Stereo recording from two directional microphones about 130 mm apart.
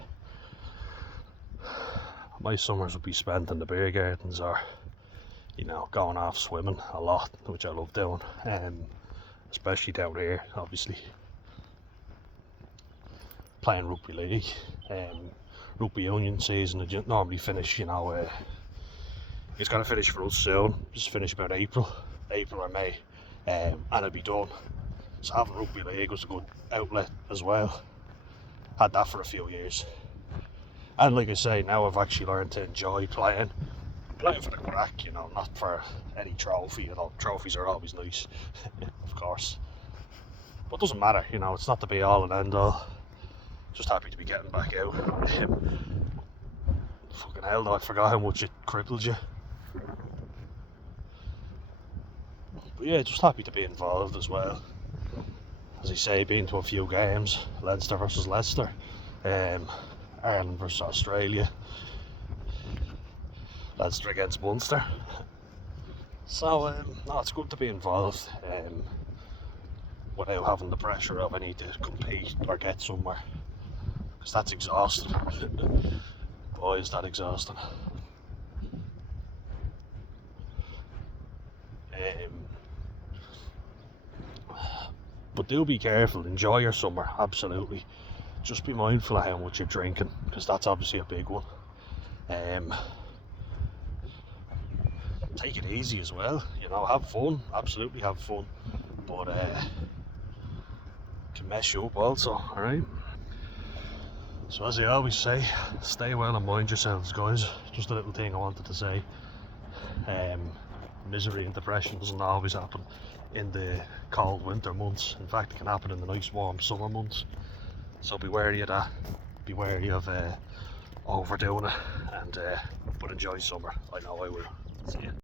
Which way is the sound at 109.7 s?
35° right (ahead or behind).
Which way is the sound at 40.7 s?
35° right (ahead or behind).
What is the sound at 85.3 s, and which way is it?
Speech, 35° right (ahead or behind).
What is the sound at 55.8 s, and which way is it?
Speech, 35° right (ahead or behind).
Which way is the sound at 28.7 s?
35° right (ahead or behind).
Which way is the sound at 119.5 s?
50° right (ahead or behind).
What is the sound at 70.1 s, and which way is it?
Speech, 40° right (ahead or behind).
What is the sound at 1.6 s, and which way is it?
Speech, 25° right (ahead or behind).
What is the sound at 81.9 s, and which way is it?
Vehicle, 35° right (ahead or behind).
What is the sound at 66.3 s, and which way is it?
Speech, 35° right (ahead or behind).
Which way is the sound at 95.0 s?
30° right (ahead or behind).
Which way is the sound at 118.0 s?
25° right (ahead or behind).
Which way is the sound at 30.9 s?
40° right (ahead or behind).